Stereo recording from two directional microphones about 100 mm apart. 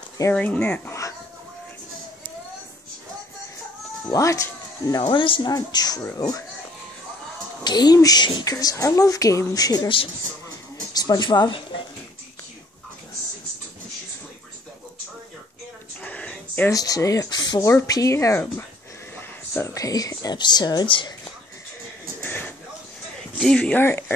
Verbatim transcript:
here right now. What? No, that's not true. Game Shakers. I love Game Shakers. SpongeBob. It's today at four P M Okay, episodes. D V R.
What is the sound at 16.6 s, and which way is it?
Speech, 35° left (ahead or behind).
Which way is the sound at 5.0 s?
60° left (ahead or behind).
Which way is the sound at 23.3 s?
10° left (ahead or behind).